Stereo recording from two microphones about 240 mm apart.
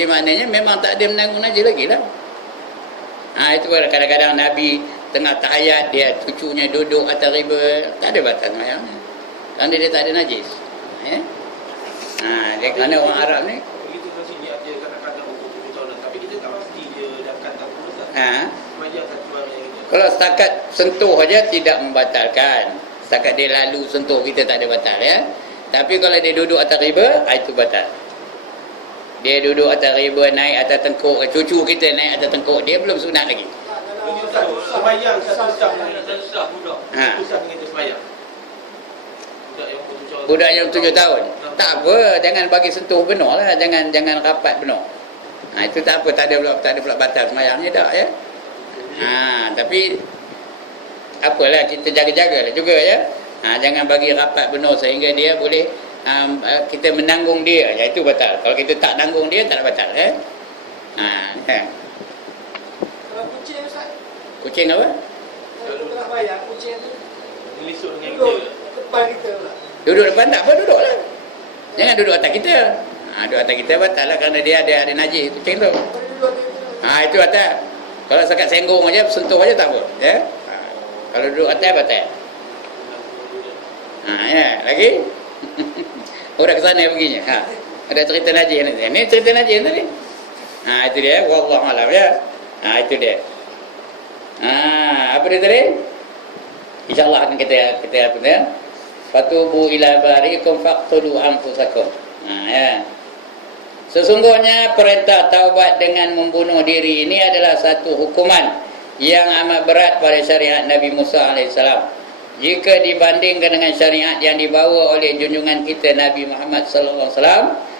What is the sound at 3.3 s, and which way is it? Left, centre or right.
A man's voice, left.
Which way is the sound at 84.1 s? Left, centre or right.
Left.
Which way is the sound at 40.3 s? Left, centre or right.
Left.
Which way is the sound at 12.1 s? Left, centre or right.
Left.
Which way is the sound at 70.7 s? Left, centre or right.
Left.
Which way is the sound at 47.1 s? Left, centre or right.
Left.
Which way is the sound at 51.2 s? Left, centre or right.
Left.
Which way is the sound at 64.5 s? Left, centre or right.
Left.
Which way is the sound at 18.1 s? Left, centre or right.
Left.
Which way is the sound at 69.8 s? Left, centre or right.
Left.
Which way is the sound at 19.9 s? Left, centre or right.
Left.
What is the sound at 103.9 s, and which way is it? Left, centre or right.
A man's voice, left.